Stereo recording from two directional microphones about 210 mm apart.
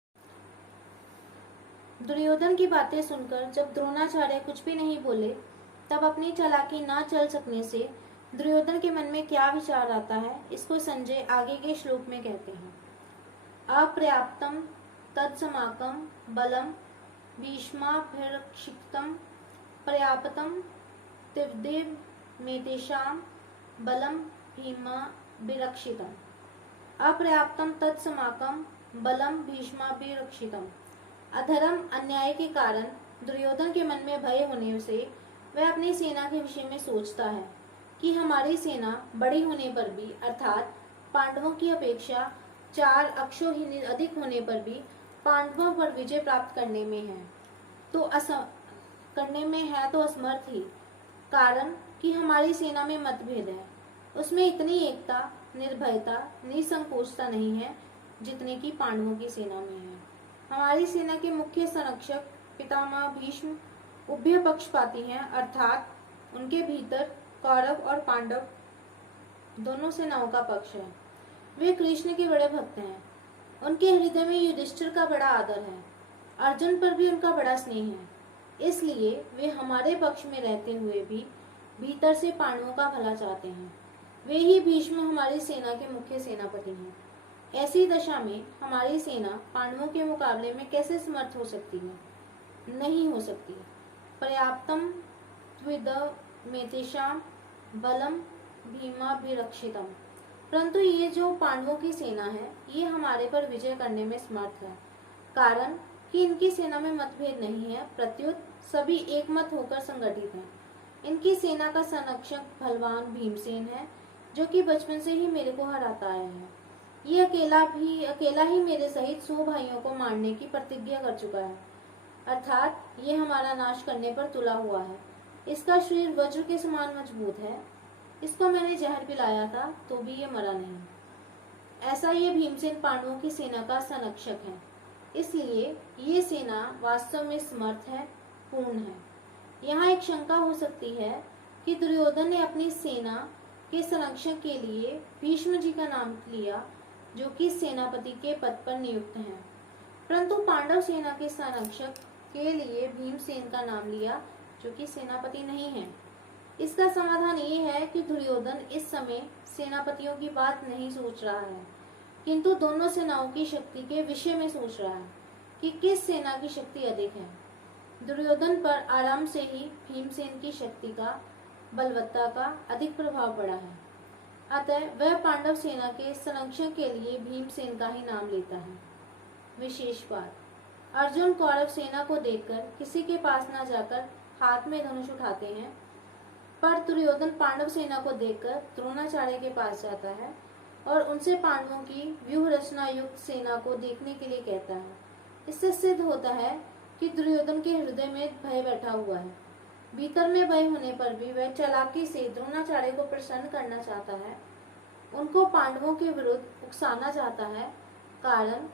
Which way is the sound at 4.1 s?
50° right (ahead or behind).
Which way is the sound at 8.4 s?
50° right (ahead or behind).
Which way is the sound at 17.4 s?
55° right (ahead or behind).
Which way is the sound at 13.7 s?
55° right (ahead or behind).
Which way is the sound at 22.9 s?
50° right (ahead or behind).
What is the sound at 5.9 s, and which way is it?
A woman's voice, 55° right (ahead or behind).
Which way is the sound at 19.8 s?
55° right (ahead or behind).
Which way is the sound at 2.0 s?
55° right (ahead or behind).